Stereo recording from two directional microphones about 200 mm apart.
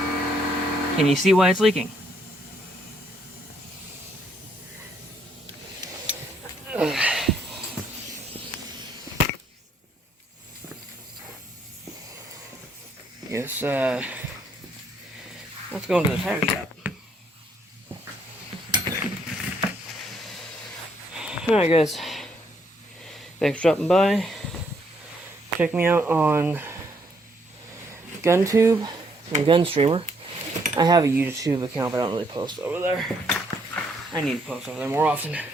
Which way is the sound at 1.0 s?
Centre (ahead or behind).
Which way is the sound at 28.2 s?
15° right (ahead or behind).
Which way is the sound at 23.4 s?
5° left (ahead or behind).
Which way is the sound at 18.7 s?
20° right (ahead or behind).